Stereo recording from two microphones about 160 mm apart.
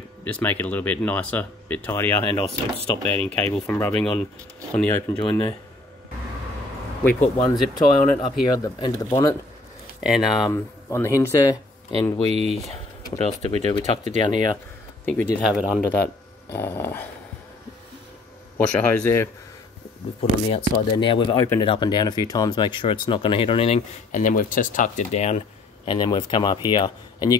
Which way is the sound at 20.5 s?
35° left (ahead or behind).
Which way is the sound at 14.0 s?
50° right (ahead or behind).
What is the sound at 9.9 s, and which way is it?
Speech, centre (ahead or behind).